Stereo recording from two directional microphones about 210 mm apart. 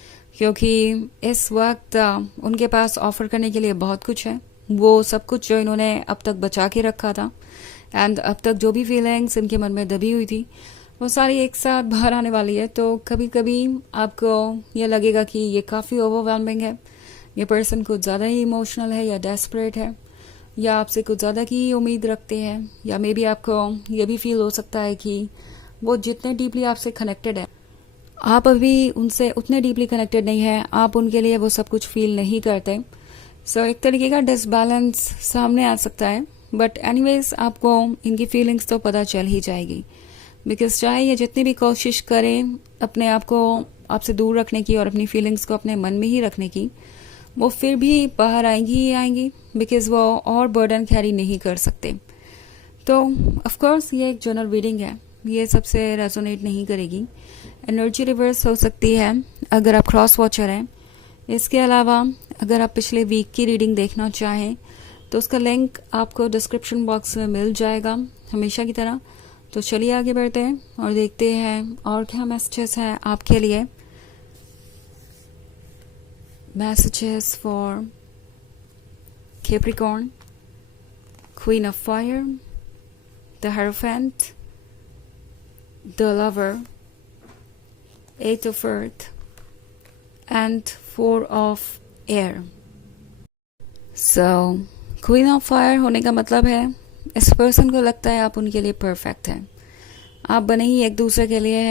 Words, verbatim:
क्योंकि इस वक्त उनके पास ऑफर करने के लिए बहुत कुछ है। वो सब कुछ जो इन्होंने अब तक बचा के रखा था एंड अब तक जो भी फीलिंग्स इनके मन में दबी हुई थी वो सारी एक साथ बाहर आने वाली है। तो कभी कभी आपको ये लगेगा कि ये काफ़ी ओवरवेलमिंग है, ये पर्सन कुछ ज़्यादा ही इमोशनल है या डेस्परेट है या आपसे कुछ ज़्यादा की उम्मीद रखते हैं, या मे बी आपको ये भी फील हो सकता है कि वो जितने डीपली आपसे कनेक्टेड है आप अभी उनसे उतने डीपली कनेक्टेड नहीं है, आप उनके लिए वो सब कुछ फील नहीं करते। सो so, एक तरीके का डिसबैलेंस सामने आ सकता है। बट एनीवेज आपको इनकी फीलिंग्स तो पता चल ही जाएगी, बिकॉज चाहे ये जितनी भी कोशिश करें अपने आप को आपसे दूर रखने की और अपनी फीलिंग्स को अपने मन में ही रखने की, वो फिर भी बाहर आएंगी ही आएंगी, बिकॉज वो और बर्डन कैरी नहीं कर सकते। तो ऑफ कोर्स ये एक जनरल रीडिंग है, ये सबसे रेजोनेट नहीं करेगी। एनर्जी रिवर्स हो सकती है अगर आप क्रॉस वॉचर हैं। इसके अलावा अगर आप पिछले वीक की रीडिंग देखना चाहें तो उसका लिंक आपको डिस्क्रिप्शन बॉक्स में मिल जाएगा हमेशा की तरह। तो चलिए आगे बढ़ते हैं और देखते हैं और क्या मैसेजेस हैं आपके लिए। Messages for Capricorn, queen of fire, the hierophant, the lover, eight of earth and four of air. So queen of fire होने का मतलब है इस पर्सन को लगता है आप उनके लिए परफेक्ट हैं, आप बने ही एक दूसरे के लिए हैं।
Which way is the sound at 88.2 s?
35° left (ahead or behind).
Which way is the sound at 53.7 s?
20° left (ahead or behind).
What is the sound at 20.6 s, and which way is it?
A woman's voice, 30° left (ahead or behind).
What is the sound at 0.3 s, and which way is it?
A woman's voice, 35° left (ahead or behind).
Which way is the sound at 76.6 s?
40° left (ahead or behind).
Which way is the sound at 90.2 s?
40° left (ahead or behind).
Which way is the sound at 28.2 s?
35° left (ahead or behind).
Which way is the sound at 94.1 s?
45° left (ahead or behind).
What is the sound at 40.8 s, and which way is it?
Speech, 35° left (ahead or behind).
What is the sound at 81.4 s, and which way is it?
A woman's voice, 45° left (ahead or behind).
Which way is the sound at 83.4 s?
40° left (ahead or behind).